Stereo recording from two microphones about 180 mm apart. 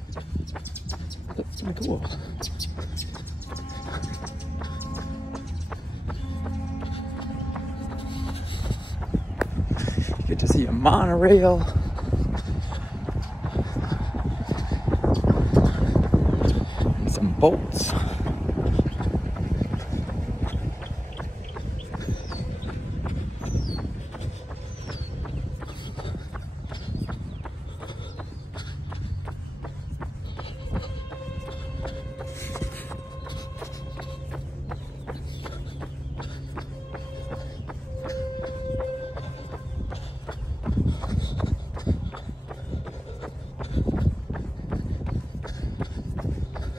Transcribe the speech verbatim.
That's pretty cool. You get to see a monorail. And some boats.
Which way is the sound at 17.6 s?
40° left (ahead or behind).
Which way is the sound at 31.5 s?
30° left (ahead or behind).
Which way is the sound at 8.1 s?
30° left (ahead or behind).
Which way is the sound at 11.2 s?
20° left (ahead or behind).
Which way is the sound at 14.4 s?
20° left (ahead or behind).